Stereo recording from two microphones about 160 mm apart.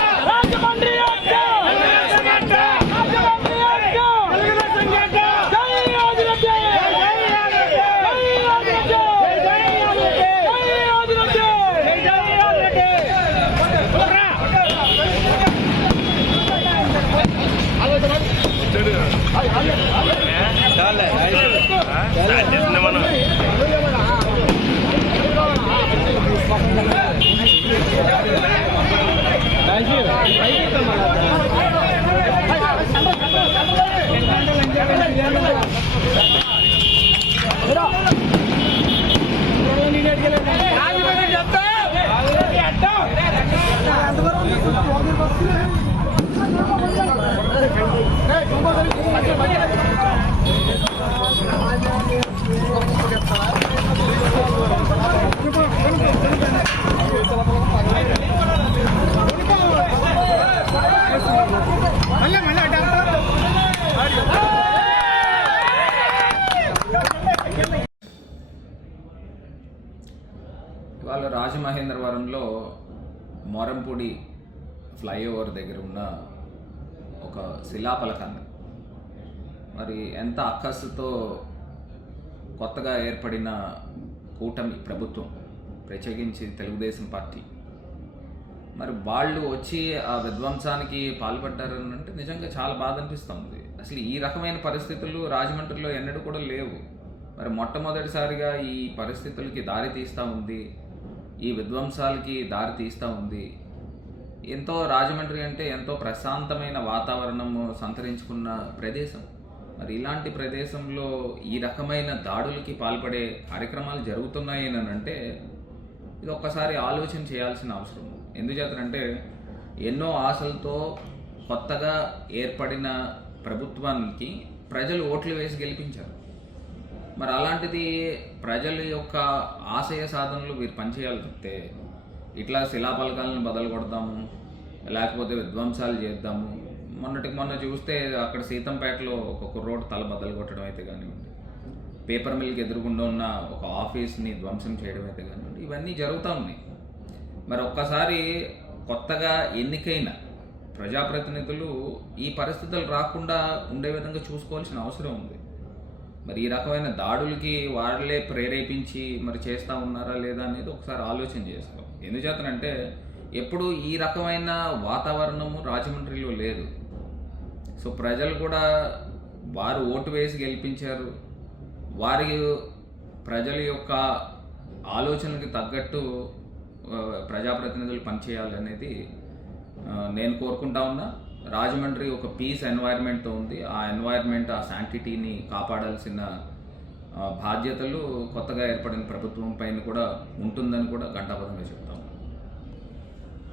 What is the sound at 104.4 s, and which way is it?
A man's voice, 15° right (ahead or behind).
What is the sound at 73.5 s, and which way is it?
Speech, 15° right (ahead or behind).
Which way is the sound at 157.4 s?
15° right (ahead or behind).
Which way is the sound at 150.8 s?
15° right (ahead or behind).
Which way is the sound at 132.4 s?
15° right (ahead or behind).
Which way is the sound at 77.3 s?
15° right (ahead or behind).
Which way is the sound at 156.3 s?
15° right (ahead or behind).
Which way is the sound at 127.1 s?
15° right (ahead or behind).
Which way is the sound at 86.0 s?
15° right (ahead or behind).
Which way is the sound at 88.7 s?
15° right (ahead or behind).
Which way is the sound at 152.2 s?
15° right (ahead or behind).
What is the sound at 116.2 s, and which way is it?
Speech, 15° right (ahead or behind).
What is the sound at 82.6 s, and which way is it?
Speech, 15° right (ahead or behind).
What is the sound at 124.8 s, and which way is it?
Speech, 15° right (ahead or behind).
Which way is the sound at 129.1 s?
15° right (ahead or behind).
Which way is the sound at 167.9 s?
15° right (ahead or behind).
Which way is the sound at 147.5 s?
15° right (ahead or behind).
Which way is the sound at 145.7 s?
15° right (ahead or behind).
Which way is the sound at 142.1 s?
15° right (ahead or behind).